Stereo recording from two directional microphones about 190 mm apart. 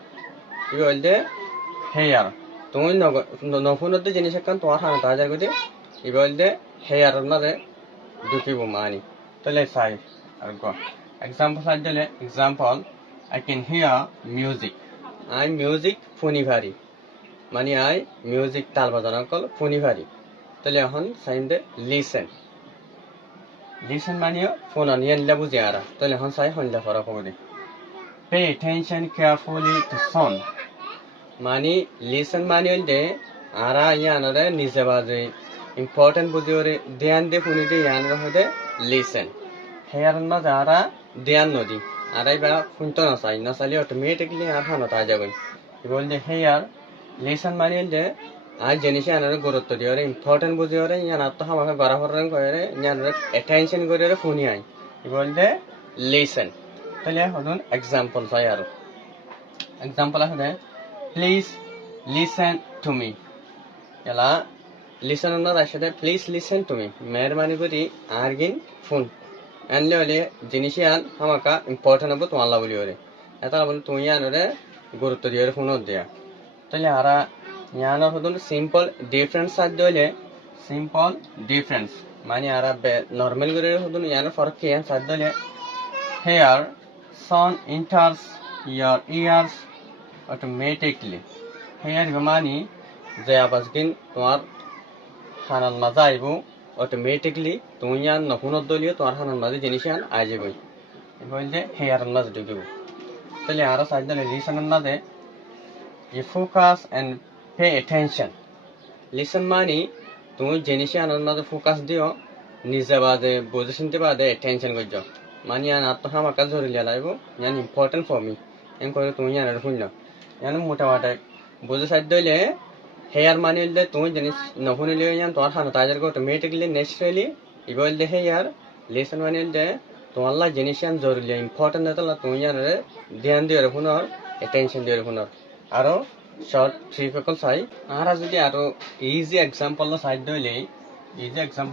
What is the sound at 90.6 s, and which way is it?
Speech, 20° right (ahead or behind).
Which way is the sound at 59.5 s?
20° right (ahead or behind).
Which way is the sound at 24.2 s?
25° right (ahead or behind).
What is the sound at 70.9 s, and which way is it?
Speech, 25° right (ahead or behind).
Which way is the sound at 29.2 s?
15° right (ahead or behind).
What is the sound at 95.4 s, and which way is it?
Speech, 20° right (ahead or behind).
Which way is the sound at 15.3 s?
25° right (ahead or behind).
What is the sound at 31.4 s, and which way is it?
Speech, 25° right (ahead or behind).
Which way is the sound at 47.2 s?
25° right (ahead or behind).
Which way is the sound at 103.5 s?
20° right (ahead or behind).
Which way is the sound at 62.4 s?
20° right (ahead or behind).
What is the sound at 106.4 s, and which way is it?
Speech, 20° right (ahead or behind).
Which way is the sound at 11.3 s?
25° right (ahead or behind).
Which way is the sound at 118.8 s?
25° right (ahead or behind).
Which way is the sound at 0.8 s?
25° right (ahead or behind).